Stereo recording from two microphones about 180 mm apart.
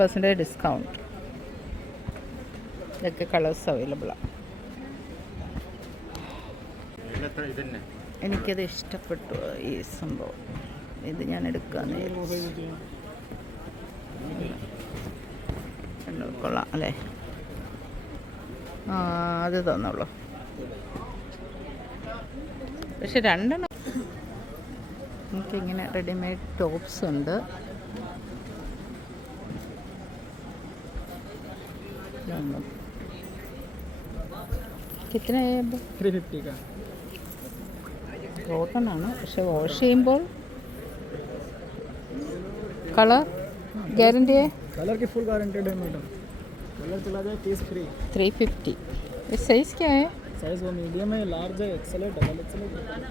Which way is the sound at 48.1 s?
25° left (ahead or behind).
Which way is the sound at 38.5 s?
15° left (ahead or behind).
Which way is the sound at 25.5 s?
15° left (ahead or behind).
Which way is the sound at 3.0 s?
10° left (ahead or behind).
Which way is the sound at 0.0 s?
10° left (ahead or behind).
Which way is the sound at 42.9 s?
20° left (ahead or behind).